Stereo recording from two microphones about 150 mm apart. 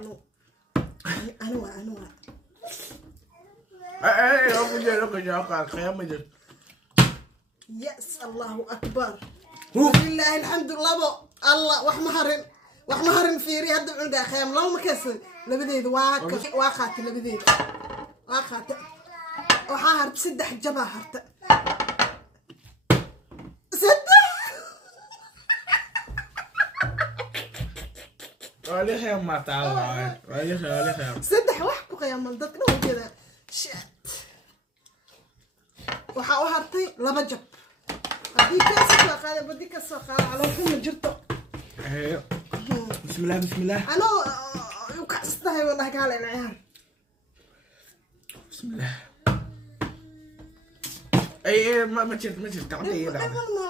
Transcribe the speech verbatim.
Ano nga, ano nga? Ay, ay, ako dyan, ako dyan, kaya mo dyan. Yes, Allahu Akbar. Billahi alhamdulillah bo. Allah, wax ma harin. Wax ma harin fiiri hadda cundaa khayam lama kasan. Labadeeda waa ka waa qaatay labadeeda. Waa qaatay. Waxa harb saddex jaba harta. Saddex. Wali khayam ma taala. Wali khayam, wali khayam. Saddex wax ku khayam dadka oo jeeda. Shit. Waxa u hartay laba jab. بدي كسر قال بدي كسر قال على كم جرته ايوه بسم الله بسم الله انا وكسرتها والله قال العيال بسم الله اي ما ما جرت ما جرت تعطي ايه ما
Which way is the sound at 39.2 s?
15° left (ahead or behind).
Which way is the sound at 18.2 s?
30° left (ahead or behind).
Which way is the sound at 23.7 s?
20° left (ahead or behind).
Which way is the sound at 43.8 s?
20° left (ahead or behind).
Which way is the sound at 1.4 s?
20° left (ahead or behind).